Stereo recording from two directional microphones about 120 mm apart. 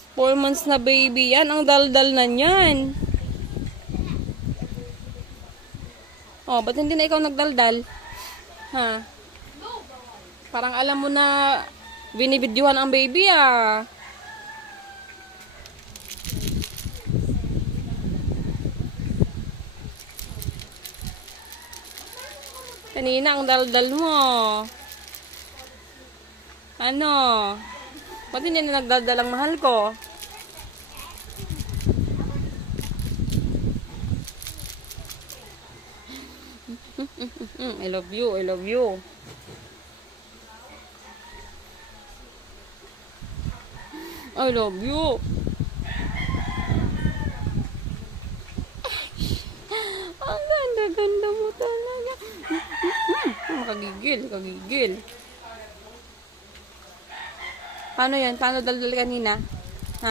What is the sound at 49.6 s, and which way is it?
Whimper, 35° right (ahead or behind).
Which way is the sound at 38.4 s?
60° right (ahead or behind).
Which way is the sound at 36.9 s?
30° right (ahead or behind).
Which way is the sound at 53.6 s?
35° right (ahead or behind).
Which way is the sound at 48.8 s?
35° right (ahead or behind).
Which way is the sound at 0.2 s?
35° right (ahead or behind).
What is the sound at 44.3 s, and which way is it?
Speech, 40° right (ahead or behind).